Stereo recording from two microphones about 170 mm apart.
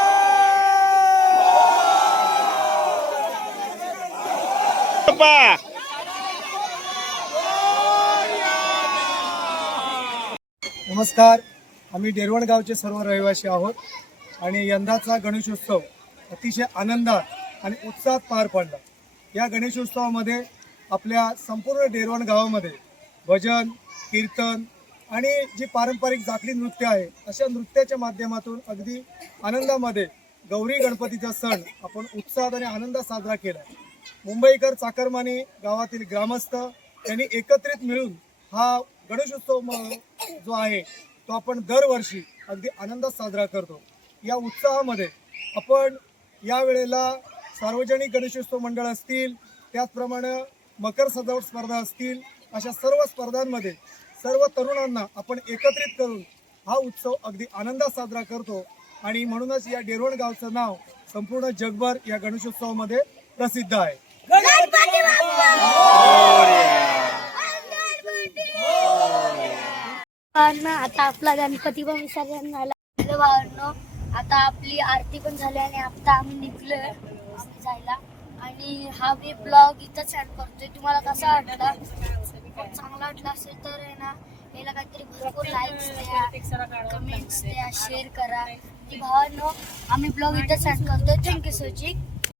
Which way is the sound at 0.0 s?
20° left (ahead or behind).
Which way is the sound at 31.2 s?
30° left (ahead or behind).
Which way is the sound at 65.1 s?
10° left (ahead or behind).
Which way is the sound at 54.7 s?
5° left (ahead or behind).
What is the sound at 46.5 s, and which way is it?
Speech, 5° left (ahead or behind).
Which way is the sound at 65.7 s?
10° left (ahead or behind).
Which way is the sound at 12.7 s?
10° left (ahead or behind).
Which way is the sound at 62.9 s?
25° left (ahead or behind).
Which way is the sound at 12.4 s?
25° left (ahead or behind).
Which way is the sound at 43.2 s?
30° left (ahead or behind).